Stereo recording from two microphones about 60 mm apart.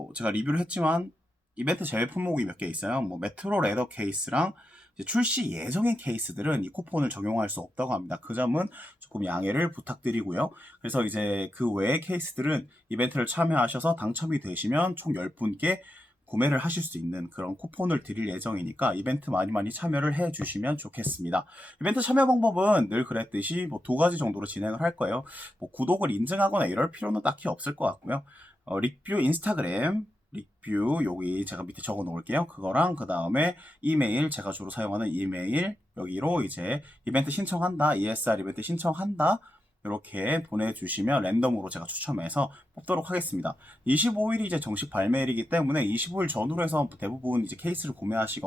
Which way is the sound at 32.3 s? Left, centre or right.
Right.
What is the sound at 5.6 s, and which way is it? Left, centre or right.
Speech, right.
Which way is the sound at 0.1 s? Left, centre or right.
Right.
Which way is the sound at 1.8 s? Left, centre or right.
Right.